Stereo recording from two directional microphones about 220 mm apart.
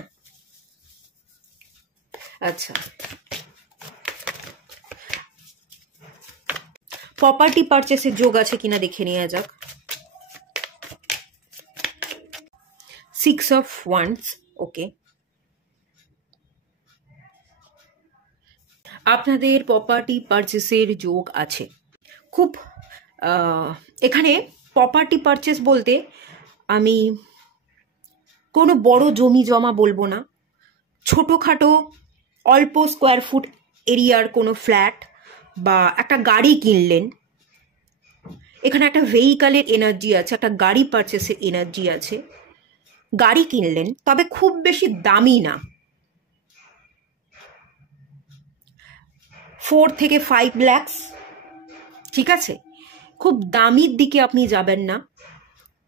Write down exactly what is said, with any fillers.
अच्छा, প্রপার্টি পারচেসের যোগ আছে কিনা দেখে নেওয়া যাক। সিক্স অফ ওয়ান্ডস, ওকে। আপনাদের প্রপার্টি পারচেসের যোগ আছে। খুব এখানে প্রপার্টি পারচেস বলতে আমি কোনো বড় জমি জমা বলবো না, ছোটোখাটো অল্প স্কোয়ার ফুট এরিয়ার কোনো ফ্ল্যাট বা একটা গাড়ি কিনলেন, এখানে একটা ভেহিকালের এনার্জি আছে, একটা গাড়ি পারচেসের এনার্জি আছে। গাড়ি কিনলেন, তবে খুব বেশি দামি না, ফোর থেকে ফাইভ ল্যাক্স, ঠিক আছে? খুব দামির দিকে আপনি যাবেন না,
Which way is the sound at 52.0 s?
50° right (ahead or behind).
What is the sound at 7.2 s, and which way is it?
Speech, 35° right (ahead or behind).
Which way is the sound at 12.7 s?
50° right (ahead or behind).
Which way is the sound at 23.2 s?
45° right (ahead or behind).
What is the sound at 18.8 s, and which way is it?
Speech, 50° right (ahead or behind).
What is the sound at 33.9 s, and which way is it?
Speech, 40° right (ahead or behind).